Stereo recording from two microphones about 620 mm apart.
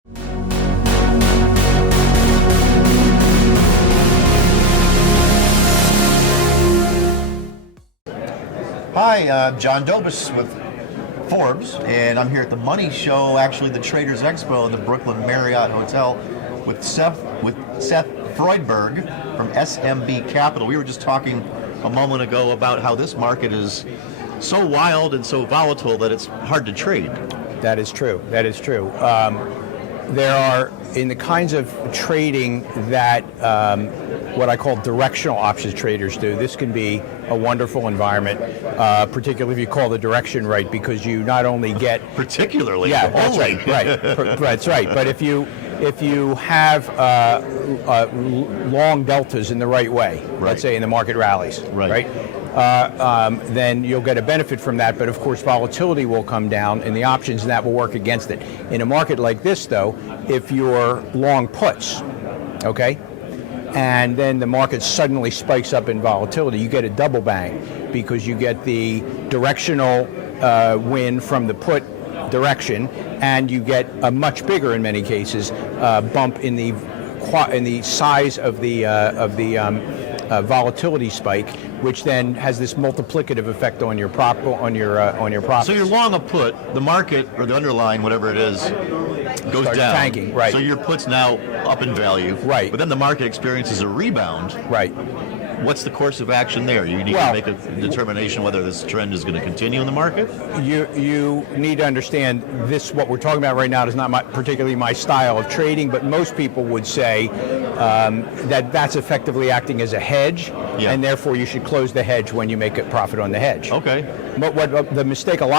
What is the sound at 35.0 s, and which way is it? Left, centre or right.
Speech, left.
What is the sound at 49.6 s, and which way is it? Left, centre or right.
A man's voice, left.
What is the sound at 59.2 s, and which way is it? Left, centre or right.
A man's voice, left.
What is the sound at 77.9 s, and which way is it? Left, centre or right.
Speech, left.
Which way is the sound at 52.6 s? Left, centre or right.
Left.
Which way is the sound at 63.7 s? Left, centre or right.
Left.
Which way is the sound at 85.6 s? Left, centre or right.
Right.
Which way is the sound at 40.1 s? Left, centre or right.
Left.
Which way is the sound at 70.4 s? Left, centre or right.
Left.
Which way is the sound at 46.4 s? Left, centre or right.
Left.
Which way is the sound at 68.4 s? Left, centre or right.
Left.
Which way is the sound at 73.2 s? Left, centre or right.
Left.